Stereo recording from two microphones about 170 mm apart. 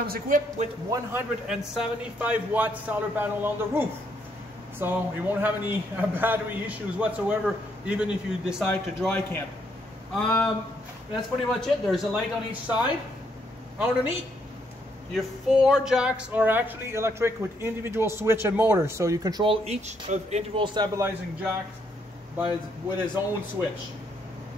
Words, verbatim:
comes equipped with one hundred seventy-five watt solar panel on the roof. So you won't have any uh, battery issues whatsoever, even if you decide to dry camp. Um, that's pretty much it. There's a light on each side. Underneath, your four jacks are actually electric with individual switch and motors. So you control each of individual stabilizing jacks by with his own switch.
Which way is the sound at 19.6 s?
40° right (ahead or behind).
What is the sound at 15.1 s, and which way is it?
Speech, 5° right (ahead or behind).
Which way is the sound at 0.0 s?
60° right (ahead or behind).